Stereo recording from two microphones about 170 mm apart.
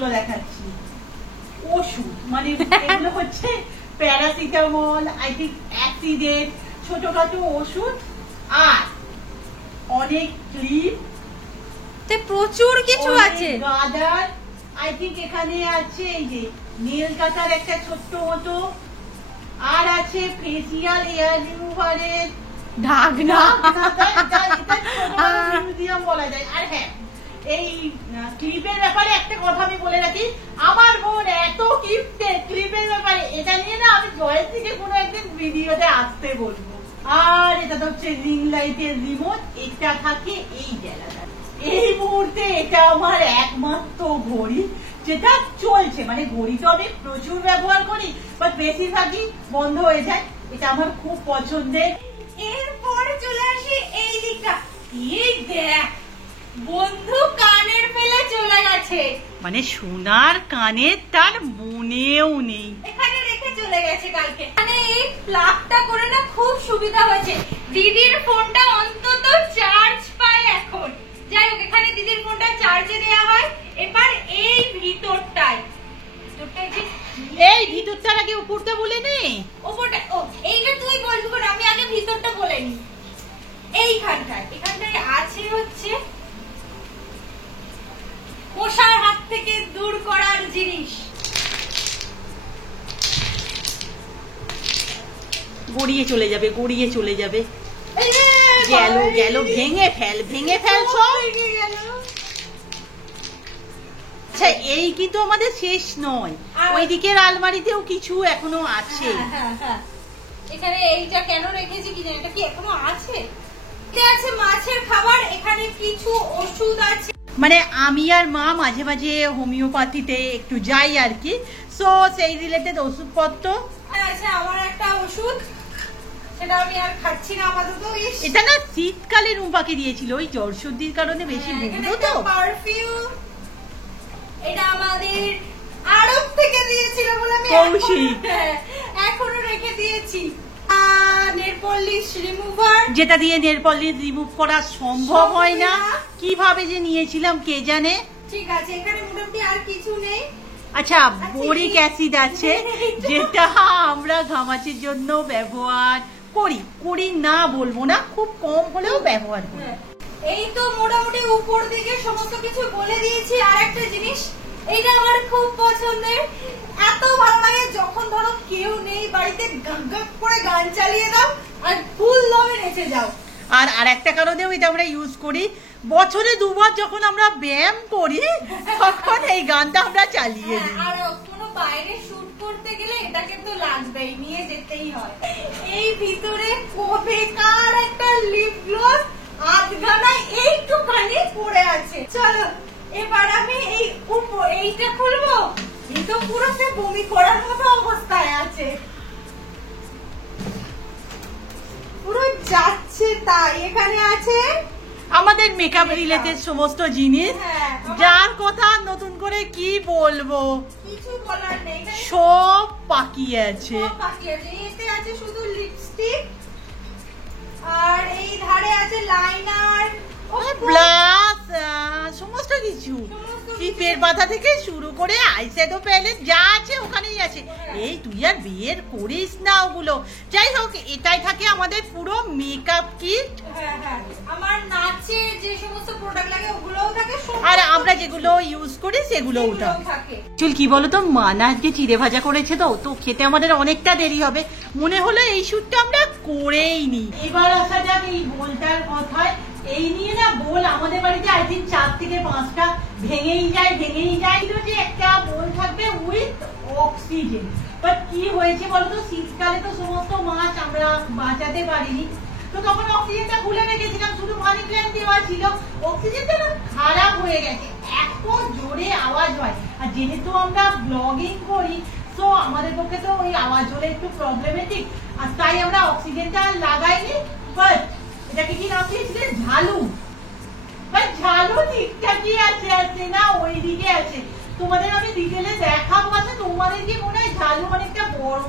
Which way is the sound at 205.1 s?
5° right (ahead or behind).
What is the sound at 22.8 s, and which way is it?
A woman's voice, centre (ahead or behind).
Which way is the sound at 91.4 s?
Centre (ahead or behind).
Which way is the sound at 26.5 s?
10° right (ahead or behind).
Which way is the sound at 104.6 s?
Centre (ahead or behind).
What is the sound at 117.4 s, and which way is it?
A woman's voice, centre (ahead or behind).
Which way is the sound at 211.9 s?
Centre (ahead or behind).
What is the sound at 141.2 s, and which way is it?
A woman's voice, centre (ahead or behind).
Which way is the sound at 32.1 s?
10° right (ahead or behind).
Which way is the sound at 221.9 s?
Centre (ahead or behind).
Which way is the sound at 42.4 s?
10° right (ahead or behind).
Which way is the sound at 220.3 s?
Centre (ahead or behind).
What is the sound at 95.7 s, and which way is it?
A woman's voice, centre (ahead or behind).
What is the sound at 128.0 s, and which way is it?
A woman's voice, centre (ahead or behind).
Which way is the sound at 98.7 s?
Centre (ahead or behind).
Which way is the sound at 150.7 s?
10° left (ahead or behind).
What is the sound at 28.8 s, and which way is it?
A woman's voice, 10° right (ahead or behind).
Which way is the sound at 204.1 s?
15° right (ahead or behind).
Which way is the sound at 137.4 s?
5° right (ahead or behind).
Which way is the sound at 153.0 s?
Centre (ahead or behind).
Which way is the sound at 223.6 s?
Centre (ahead or behind).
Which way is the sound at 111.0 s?
35° left (ahead or behind).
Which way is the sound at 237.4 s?
Centre (ahead or behind).